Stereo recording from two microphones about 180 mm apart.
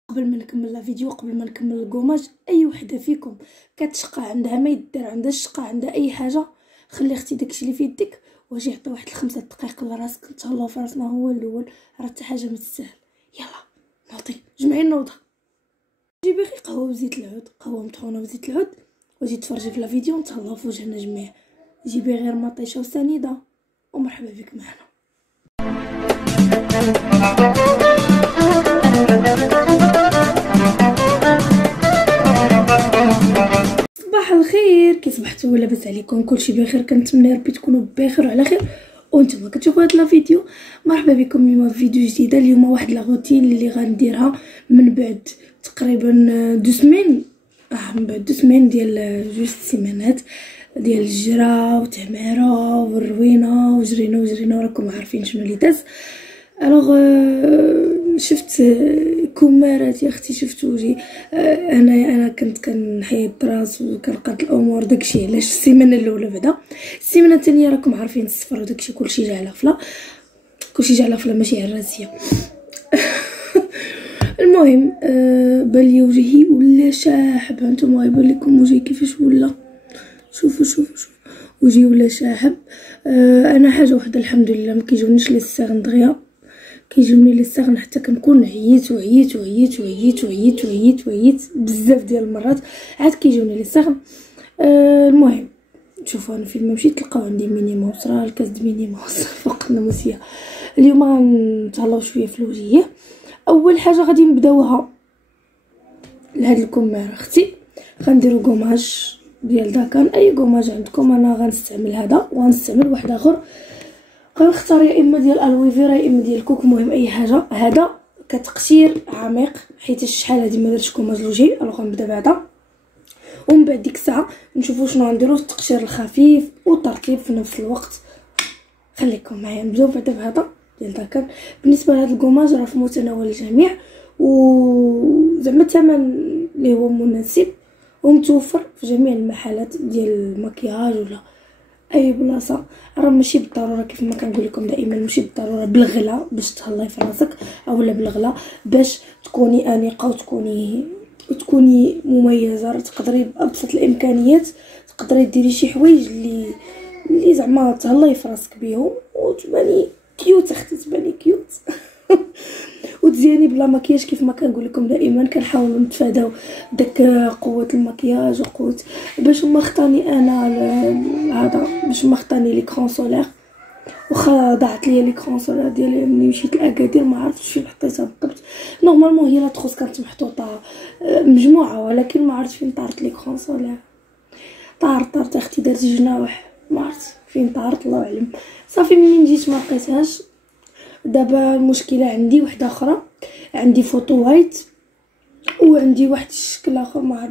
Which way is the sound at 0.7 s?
Centre (ahead or behind).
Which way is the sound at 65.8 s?
Centre (ahead or behind).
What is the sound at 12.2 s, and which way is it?
Speech, 5° left (ahead or behind).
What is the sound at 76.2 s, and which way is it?
A woman's voice, 5° left (ahead or behind).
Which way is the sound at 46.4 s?
5° left (ahead or behind).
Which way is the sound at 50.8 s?
5° left (ahead or behind).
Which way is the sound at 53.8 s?
5° left (ahead or behind).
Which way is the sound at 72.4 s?
10° left (ahead or behind).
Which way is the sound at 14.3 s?
Centre (ahead or behind).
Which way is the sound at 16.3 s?
20° left (ahead or behind).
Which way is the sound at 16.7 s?
Centre (ahead or behind).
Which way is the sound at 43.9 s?
5° left (ahead or behind).